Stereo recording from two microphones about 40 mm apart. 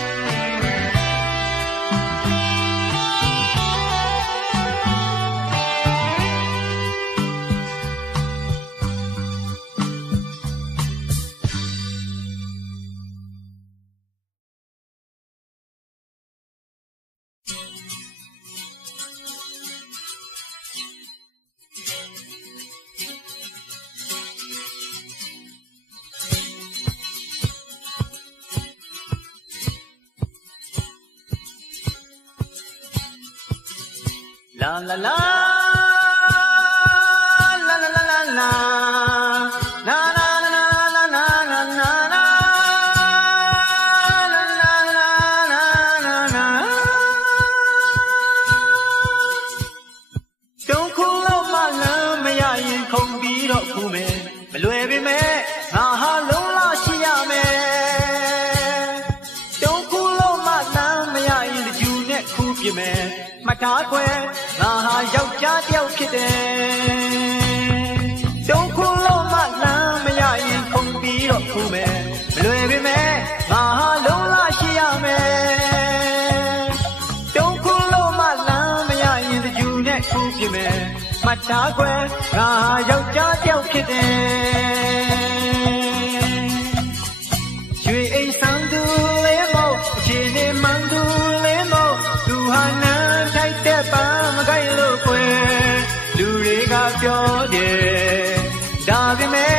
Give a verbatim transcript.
La la la la la la la la na na na na na na na na na na na. Don't call out my love, me ya yin không bi ro khu me, me lue bi me, nga ha long la shi ya me. Don't call out my love, me ya yin the ju ne khu pi me, ma ta kwe. Naha yau cha tiao kite, don't call on my lamb, me ya yin không bi ro khu me, lue bi me, naha long la shi ya me. Don't call on my lamb, me ya yin the ju ne khu pi me, ma cha kwe, naha yau cha tiao kite. Chui ai sang du le mo, chi ne mang du le mo, tu ha na chai te pa. Gai lo kwe, lu re ga pyo de, da bi me.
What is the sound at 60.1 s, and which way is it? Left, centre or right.
Music, left.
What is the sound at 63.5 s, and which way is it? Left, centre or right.
Music, left.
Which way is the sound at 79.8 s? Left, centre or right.
Left.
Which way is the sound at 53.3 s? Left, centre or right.
Left.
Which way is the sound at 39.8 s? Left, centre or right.
Left.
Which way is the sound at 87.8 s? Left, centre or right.
Left.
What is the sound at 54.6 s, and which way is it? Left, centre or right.
Music, left.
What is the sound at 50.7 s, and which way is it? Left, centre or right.
Music, left.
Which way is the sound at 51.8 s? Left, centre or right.
Left.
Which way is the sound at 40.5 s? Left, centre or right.
Left.